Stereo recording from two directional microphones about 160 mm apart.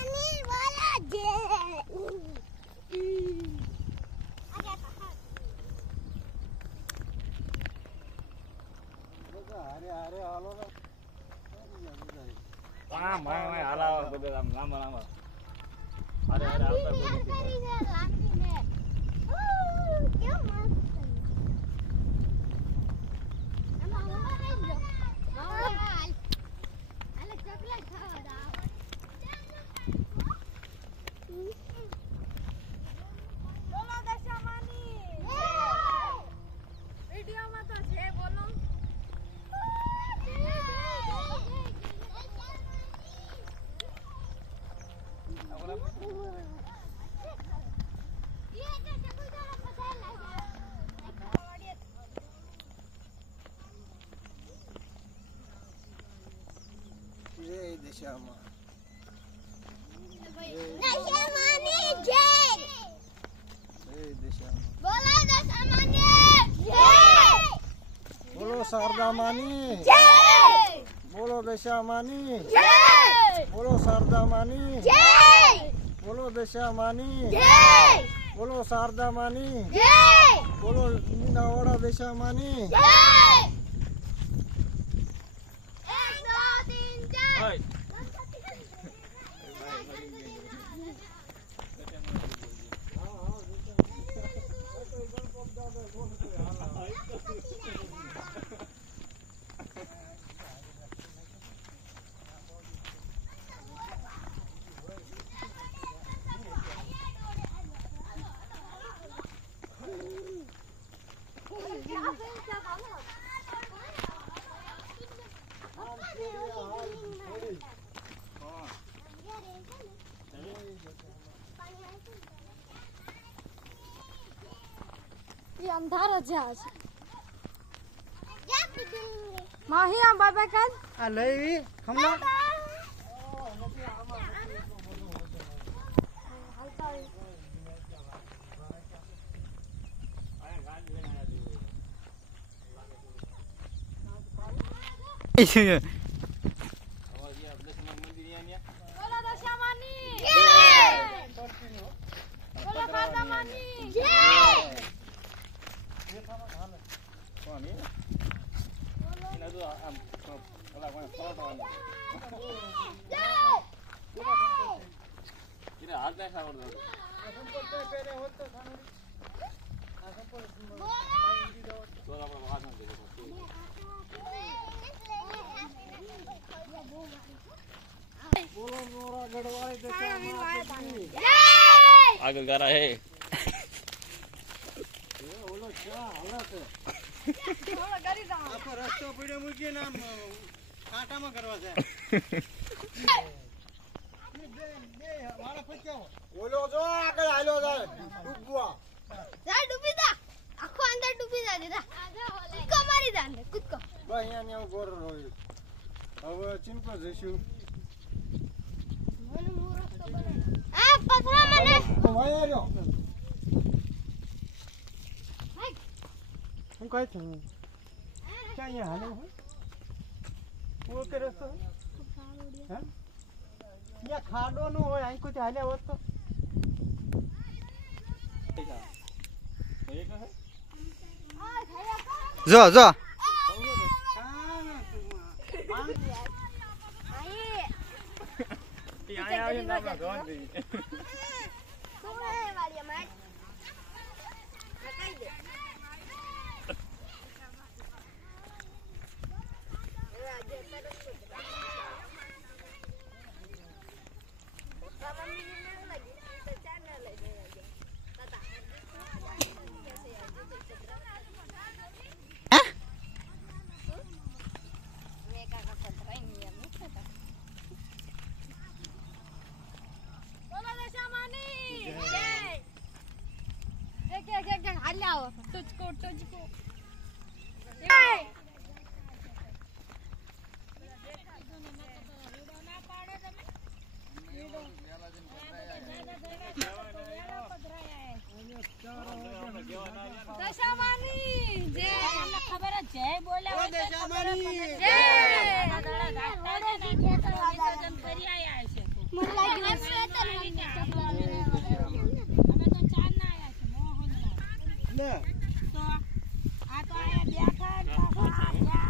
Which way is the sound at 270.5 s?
5° left (ahead or behind).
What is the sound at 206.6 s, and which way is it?
Speech, 10° left (ahead or behind).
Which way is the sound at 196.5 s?
10° left (ahead or behind).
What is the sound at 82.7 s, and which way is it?
Speech, 90° left.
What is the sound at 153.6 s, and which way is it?
Children playing, 5° left (ahead or behind).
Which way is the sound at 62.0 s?
35° left (ahead or behind).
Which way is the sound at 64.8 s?
10° left (ahead or behind).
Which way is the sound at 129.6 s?
20° right (ahead or behind).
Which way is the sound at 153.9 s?
55° left (ahead or behind).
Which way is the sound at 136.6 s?
30° left (ahead or behind).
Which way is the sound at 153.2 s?
20° left (ahead or behind).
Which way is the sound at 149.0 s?
15° left (ahead or behind).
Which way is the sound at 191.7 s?
75° left (ahead or behind).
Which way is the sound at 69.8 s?
15° left (ahead or behind).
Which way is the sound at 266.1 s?
35° left (ahead or behind).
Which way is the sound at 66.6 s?
45° left (ahead or behind).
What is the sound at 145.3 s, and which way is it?
Speech, centre (ahead or behind).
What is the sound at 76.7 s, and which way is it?
Speech, 10° right (ahead or behind).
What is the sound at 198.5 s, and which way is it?
A child's voice, 10° left (ahead or behind).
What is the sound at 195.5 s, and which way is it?
Speech, 40° left (ahead or behind).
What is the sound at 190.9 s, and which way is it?
Speech, 40° left (ahead or behind).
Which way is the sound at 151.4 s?
25° left (ahead or behind).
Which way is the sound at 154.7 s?
15° left (ahead or behind).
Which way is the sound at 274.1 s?
10° left (ahead or behind).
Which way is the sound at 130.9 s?
65° left (ahead or behind).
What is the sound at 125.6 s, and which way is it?
A woman's voice, 30° right (ahead or behind).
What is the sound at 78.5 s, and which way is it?
Speech, 10° right (ahead or behind).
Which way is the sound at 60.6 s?
30° left (ahead or behind).